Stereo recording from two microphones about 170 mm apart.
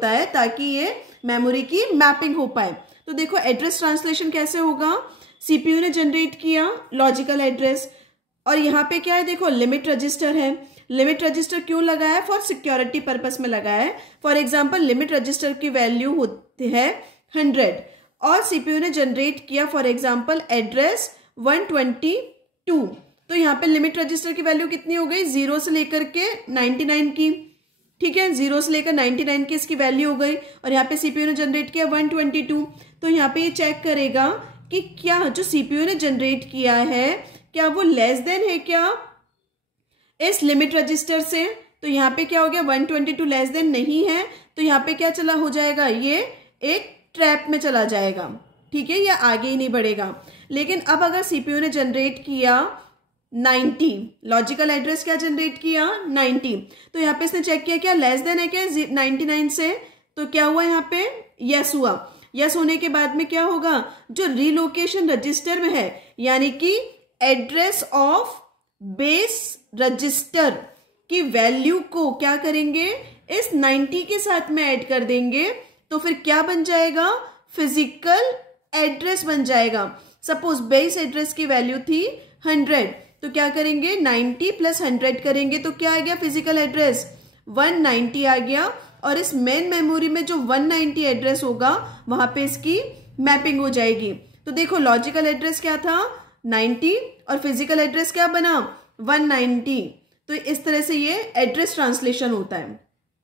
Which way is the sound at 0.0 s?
20° right (ahead or behind).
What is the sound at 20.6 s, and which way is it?
A woman's voice, 35° right (ahead or behind).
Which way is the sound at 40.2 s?
35° right (ahead or behind).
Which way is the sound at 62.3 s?
30° right (ahead or behind).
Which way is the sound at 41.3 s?
35° right (ahead or behind).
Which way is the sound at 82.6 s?
25° right (ahead or behind).